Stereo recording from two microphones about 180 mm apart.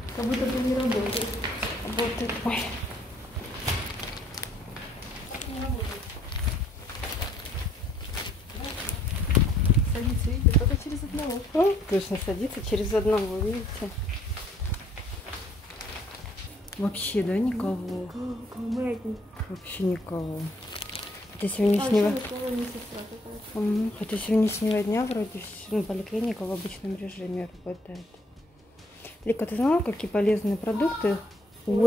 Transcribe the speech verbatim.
Как будто бы не работает. Работает. Ой. Не работает. Садится, видите, только через одного. О, точно, садится через одного, видите? Вообще, да, никого? Никого. Вообще никого. Хотя сегодняшнего... А, угу. Хотя сегодняшнего дня вроде ну, поликлиника в обычном режиме работает. Лика, ты знала, какие полезные продукты?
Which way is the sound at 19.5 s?
5° left (ahead or behind).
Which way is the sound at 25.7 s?
Centre (ahead or behind).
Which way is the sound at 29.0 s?
10° left (ahead or behind).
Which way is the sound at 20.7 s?
30° left (ahead or behind).